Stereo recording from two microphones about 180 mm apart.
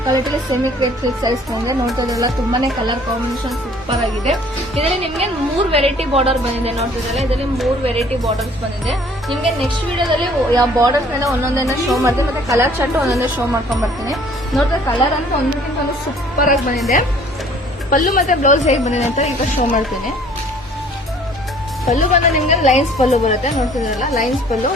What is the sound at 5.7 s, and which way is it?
A woman's voice, 35° right (ahead or behind).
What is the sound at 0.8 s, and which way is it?
Speech, 20° right (ahead or behind).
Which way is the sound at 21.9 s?
40° left (ahead or behind).